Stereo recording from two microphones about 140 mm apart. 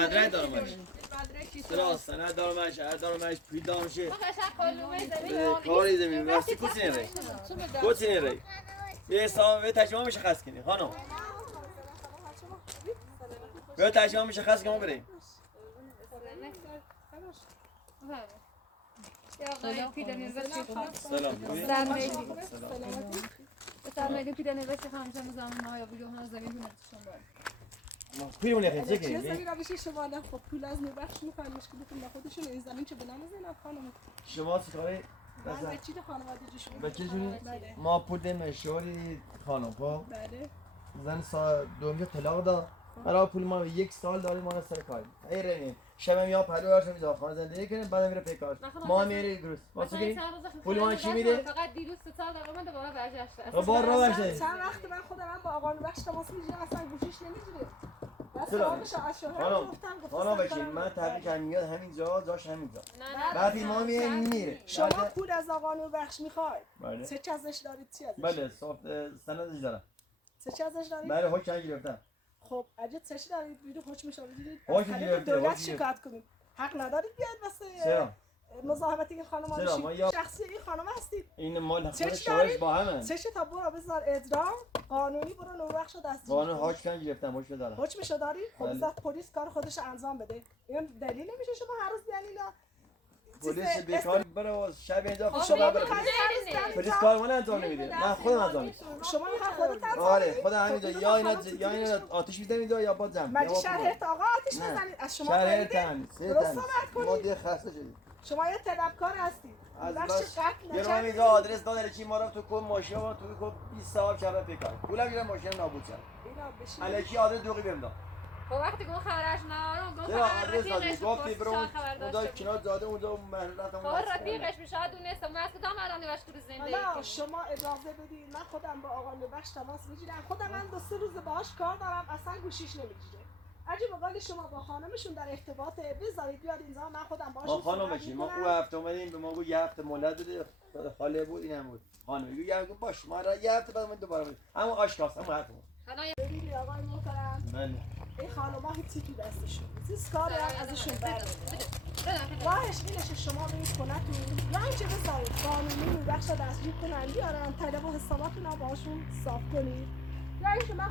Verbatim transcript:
Padre dalmaş. Sırası ne dalmaş, her dalmaş pidamşı. کاری زمین واسه کوچی نری کوچی نری یه سام به تجمع مشخص کنی خانم به تجمع مشخص کنی بریم سلام سلام میگم پیدا نوشته خانم زمان ما یا بگم من زمین نمی‌تونم برم ما پولمون یه چه کنی؟ زمین رو بشه شما نه خب پول از نبخش می‌خوایم مشکلتون با خودشون این زمین چه بنامزنه خانم شما چیکاره من به چی خانوادگی شما به چه جوری ما پول مشوری خانم ها بله زن سال دوم طلاق داد برای پول ما یک سال داریم ما سر کار ایرانی شب یا پرورش میذارم خانه زندگی کنیم بعد میره پیکار ما میری گروس واسه کی پول ما چی میده فقط دیروز سه سال دارم من دوباره برگشتم دوباره برگشتم چند وقت من خودم با آقا بخش تماس میگیرم اصلا گوشیش نمیگیره خانم خانم بشین من تبریک هم میاد همین جا جاش همین جا بعد ما میره شما پول از آقا بخش میخواید چه چازش دارید چی ازش بله صاف سندش دارم چه چازش دارید بله حکم گرفتم خب اگه چشی دارید بیرو حکمش رو بدید از دولت شکایت کنید حق ندارید بیاید واسه مزاحمتی این خانم هاشید شخصی این خانم هستید این مال شوهرش با همه چشی تا برو بذار ادرام قانونی برو نوبخش رو دستگیر قانون حکم گرفتم حکم دارم حکمش رو دارید خب بذار پلیس کار خودش انجام بده این دلیل نمیشه شما هر روز بیان اینا پلیس بیکار برو شب اینجا شما برو پلیس کار من انجام نمیده من خودم انجام میدم شما میخواد خودت انجام آره خودم همینجا یا اینا یا اینا آتش میزنید یا با جمع مگه شهرت آقا آتش میزنید از شما شهرتن ما دیگه خسته شدیم شما یه طلبکار هستید بخش قتل یه رو اینجا آدرس دادن چی ما رو تو کم ماشین و تو کم بیست صاحب شب پیکار پولا میگیرن ماشین نابود شد اینا بشین الکی آدرس دوقی بهم داد خب وقتی گفت خبرش نارو گفت رفیقش گفت برو اونجا کنار جاده اونجا محل رفتم خب رفیقش میشه دونست من از کدام الان نوشت تو زندگی نه شما اجازه بدید من خودم با آقا نبخش تماس میگیرم خودم من دو سه روز باهاش کار دارم اصلا گوشیش نمیگیره اگه به قول شما با خانمشون در ارتباط بذارید بیاد اینجا من خودم باهاش ما خانم بشیم ما او هفته اومدیم به ما گفت یه هفته مولد بده خاله بود اینم بود خانم میگه گفت باش ما را یه هفته بعد من دوباره میام اما آشکاست اما حرفمون ببینید آقای محترم بله این خانم‌ها هیچی تو دستشون نیست کاری هم ازشون برمیاد راهش اینه که شما برید خونه‌تون یا اینکه بذارید قانونی بخش دستگیر کنن بیارن طلب و حساباتون رو باهاشون صاف کنید یا اینکه من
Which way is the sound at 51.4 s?
10° left (ahead or behind).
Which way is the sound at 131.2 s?
5° left (ahead or behind).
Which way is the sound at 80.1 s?
Centre (ahead or behind).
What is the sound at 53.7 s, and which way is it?
Speech, 45° left (ahead or behind).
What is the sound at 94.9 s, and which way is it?
A man's voice, 30° left (ahead or behind).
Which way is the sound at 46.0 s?
40° left (ahead or behind).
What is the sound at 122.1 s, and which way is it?
Speech, 35° left (ahead or behind).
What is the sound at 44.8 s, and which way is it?
Speech, 25° left (ahead or behind).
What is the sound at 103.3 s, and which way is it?
Speech, 5° right (ahead or behind).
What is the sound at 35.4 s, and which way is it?
Speech, centre (ahead or behind).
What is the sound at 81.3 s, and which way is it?
Speech, 30° left (ahead or behind).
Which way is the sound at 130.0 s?
15° left (ahead or behind).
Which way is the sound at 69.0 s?
20° left (ahead or behind).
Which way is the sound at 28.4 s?
65° left (ahead or behind).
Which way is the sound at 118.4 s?
5° left (ahead or behind).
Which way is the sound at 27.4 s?
5° left (ahead or behind).